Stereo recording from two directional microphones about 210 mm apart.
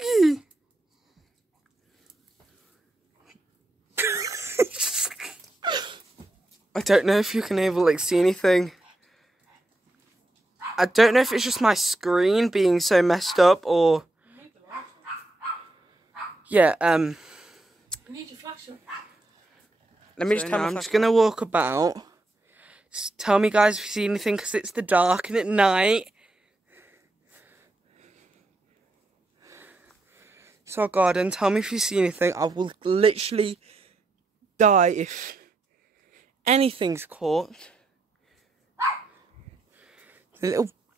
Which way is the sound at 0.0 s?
Centre (ahead or behind).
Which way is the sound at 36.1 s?
35° right (ahead or behind).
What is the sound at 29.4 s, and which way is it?
Speech, 10° right (ahead or behind).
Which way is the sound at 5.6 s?
20° right (ahead or behind).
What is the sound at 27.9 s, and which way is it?
Sniff, 35° right (ahead or behind).